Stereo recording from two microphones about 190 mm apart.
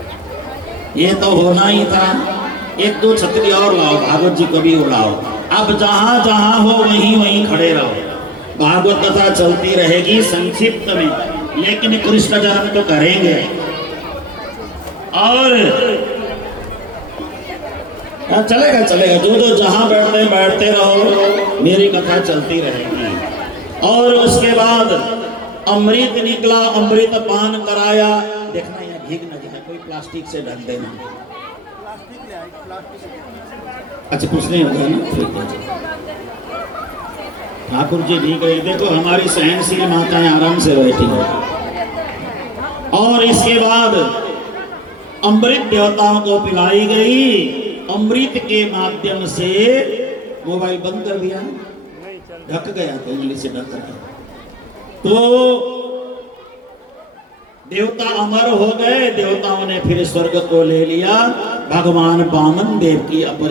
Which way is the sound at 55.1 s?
40° right (ahead or behind).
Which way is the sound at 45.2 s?
45° right (ahead or behind).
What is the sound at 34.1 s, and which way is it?
Speech, 45° right (ahead or behind).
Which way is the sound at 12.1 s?
50° right (ahead or behind).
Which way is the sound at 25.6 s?
50° right (ahead or behind).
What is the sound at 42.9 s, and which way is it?
Speech, 45° right (ahead or behind).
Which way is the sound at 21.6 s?
50° right (ahead or behind).